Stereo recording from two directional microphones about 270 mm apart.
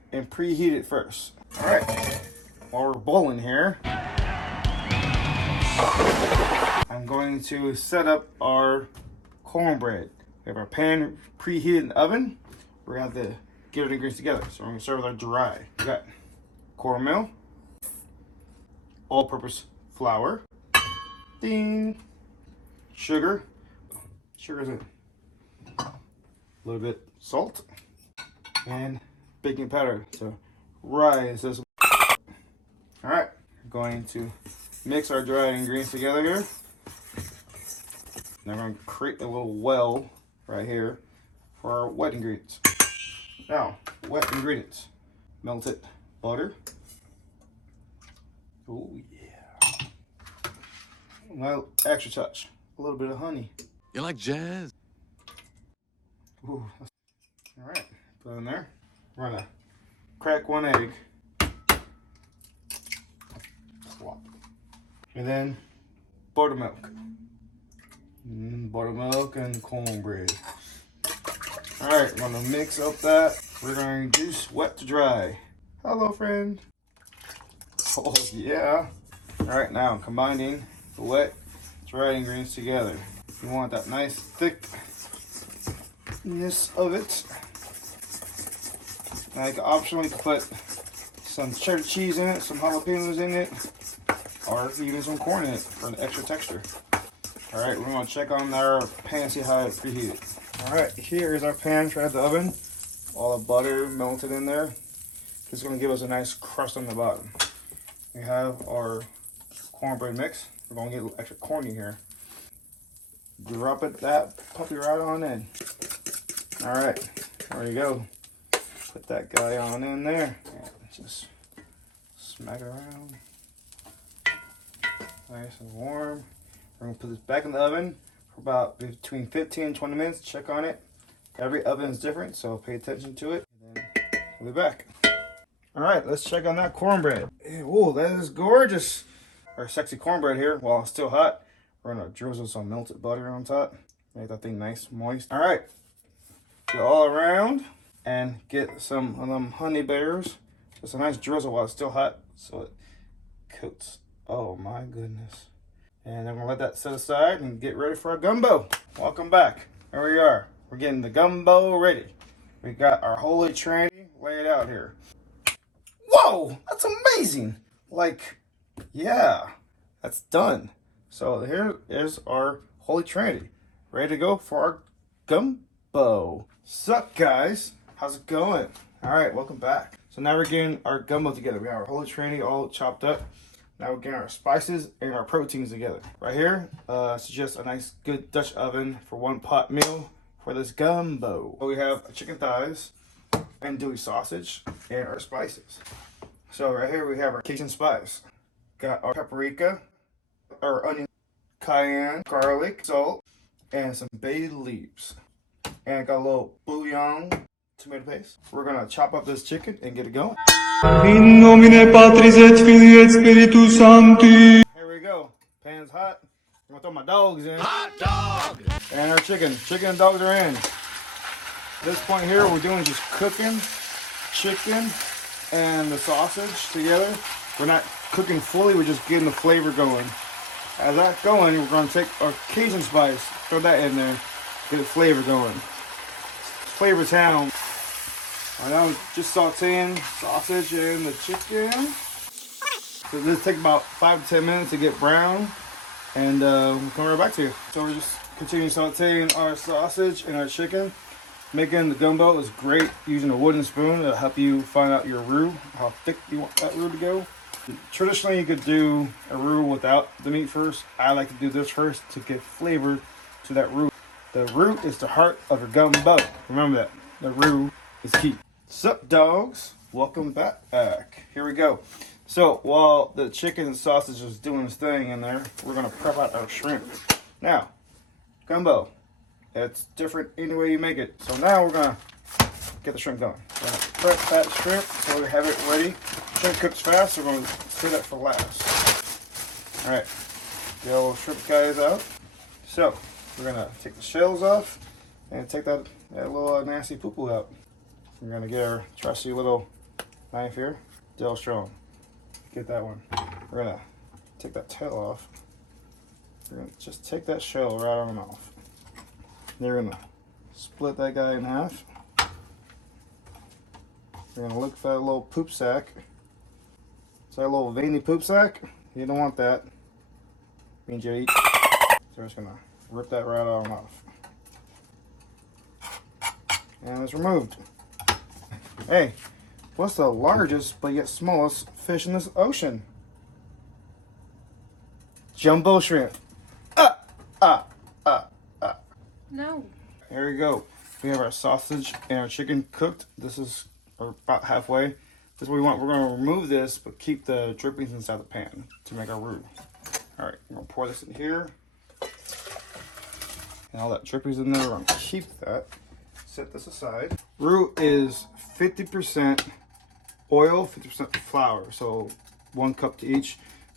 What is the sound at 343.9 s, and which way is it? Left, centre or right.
Speech, left.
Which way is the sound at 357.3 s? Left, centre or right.
Left.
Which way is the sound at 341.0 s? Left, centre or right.
Left.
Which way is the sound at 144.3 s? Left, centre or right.
Left.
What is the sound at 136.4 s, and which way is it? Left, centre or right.
Speech, left.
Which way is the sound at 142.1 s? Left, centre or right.
Left.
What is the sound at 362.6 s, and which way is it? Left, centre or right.
Speech, left.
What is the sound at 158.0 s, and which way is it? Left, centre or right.
Speech, left.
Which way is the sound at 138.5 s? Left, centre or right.
Centre.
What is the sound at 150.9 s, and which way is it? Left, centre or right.
Speech, left.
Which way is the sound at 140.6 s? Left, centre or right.
Left.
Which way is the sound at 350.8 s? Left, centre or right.
Left.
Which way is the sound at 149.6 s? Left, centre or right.
Left.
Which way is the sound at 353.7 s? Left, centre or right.
Left.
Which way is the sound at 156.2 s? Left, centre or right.
Centre.